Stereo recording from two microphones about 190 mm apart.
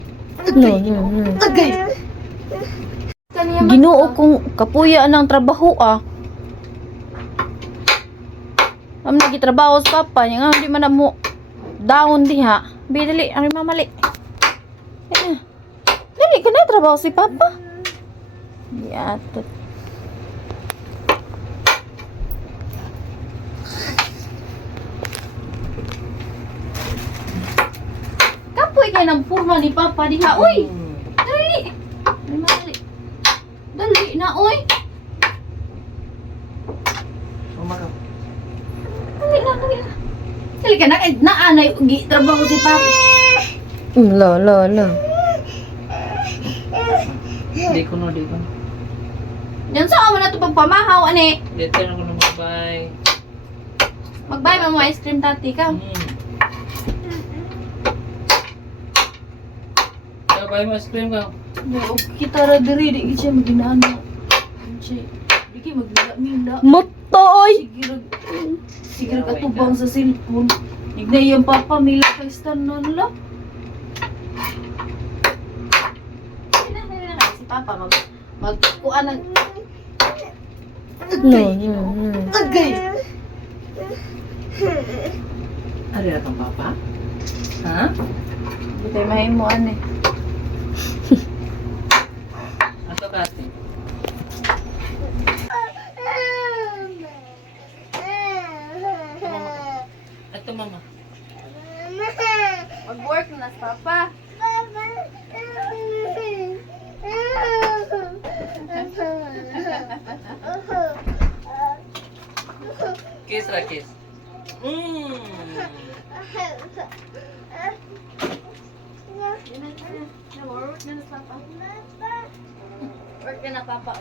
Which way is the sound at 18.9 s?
15° left (ahead or behind).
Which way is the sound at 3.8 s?
10° left (ahead or behind).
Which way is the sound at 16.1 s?
20° left (ahead or behind).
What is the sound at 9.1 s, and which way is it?
A woman's voice, 5° left (ahead or behind).